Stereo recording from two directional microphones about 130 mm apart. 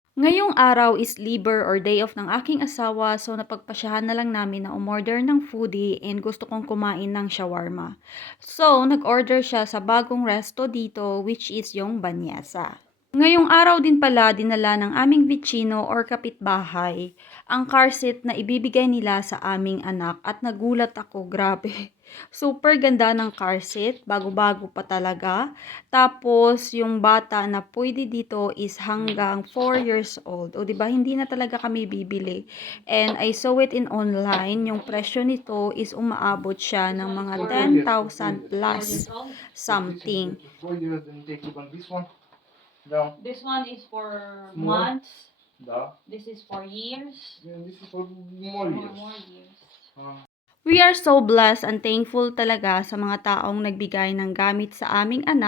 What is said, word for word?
Ngayong araw is liber or day off ng aking asawa, so napagpasyahan na lang namin na umorder ng foodie and gusto kong kumain ng shawarma. So, nag-order siya sa bagong resto dito, which is yung Banyesa. Ngayong araw din pala dinala ng aming vecino or kapitbahay ang car seat na ibibigay nila sa aming anak at nagulat ako, grabe. Super ganda ng car seat, bago-bago pa talaga. Tapos yung bata na pwede dito is hanggang four years old. O diba, hindi na talaga kami bibili. And I saw it in online, yung presyo nito is umaabot siya ng mga ten thousand plus something. No. This one is for months. No. This is for years. Yeah, this is for more years. More years. Uh. We are so blessed and thankful talaga sa mga taong nagbigay ng gamit sa aming anak.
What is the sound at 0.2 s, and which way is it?
Speech, 20° left (ahead or behind).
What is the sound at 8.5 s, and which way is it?
A woman's voice, 15° left (ahead or behind).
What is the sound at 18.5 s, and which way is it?
Speech, 15° left (ahead or behind).